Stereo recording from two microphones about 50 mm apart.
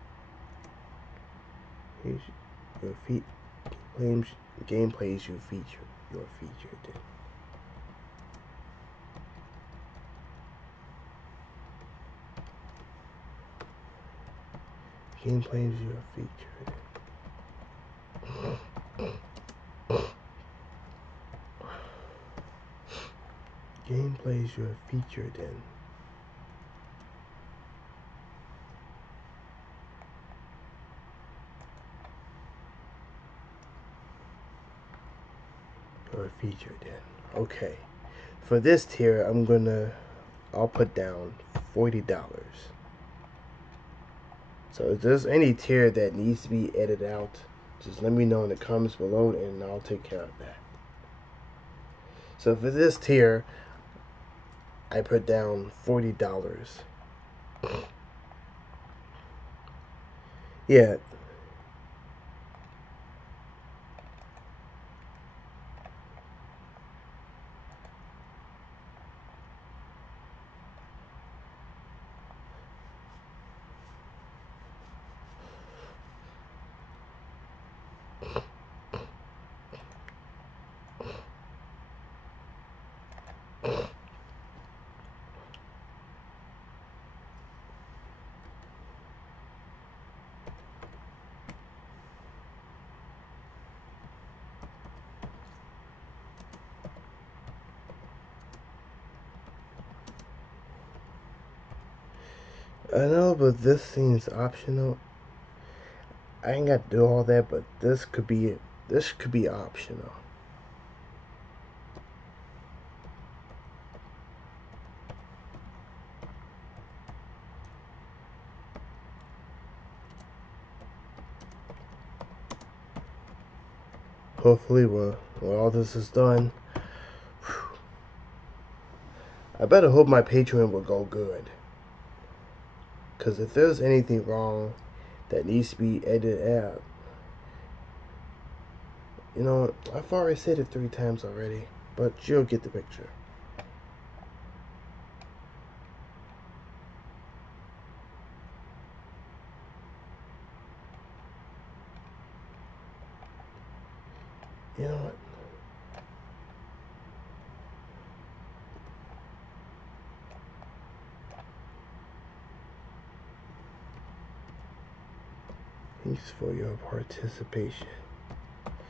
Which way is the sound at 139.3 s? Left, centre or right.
Centre.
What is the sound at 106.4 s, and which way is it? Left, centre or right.
Speech, centre.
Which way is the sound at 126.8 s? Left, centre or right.
Centre.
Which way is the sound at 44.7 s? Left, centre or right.
Centre.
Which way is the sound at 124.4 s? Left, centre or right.
Centre.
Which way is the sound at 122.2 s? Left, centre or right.
Centre.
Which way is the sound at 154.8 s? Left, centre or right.
Centre.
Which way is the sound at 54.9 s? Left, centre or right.
Centre.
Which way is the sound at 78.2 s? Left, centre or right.
Centre.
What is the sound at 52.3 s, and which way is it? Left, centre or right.
Speech, centre.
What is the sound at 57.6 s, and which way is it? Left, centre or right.
Burping, centre.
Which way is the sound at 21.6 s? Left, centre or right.
Centre.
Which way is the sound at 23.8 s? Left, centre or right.
Centre.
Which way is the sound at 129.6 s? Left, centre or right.
Centre.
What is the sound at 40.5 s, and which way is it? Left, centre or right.
Speech, left.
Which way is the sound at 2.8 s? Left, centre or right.
Centre.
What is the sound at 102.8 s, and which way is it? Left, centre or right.
Speech, centre.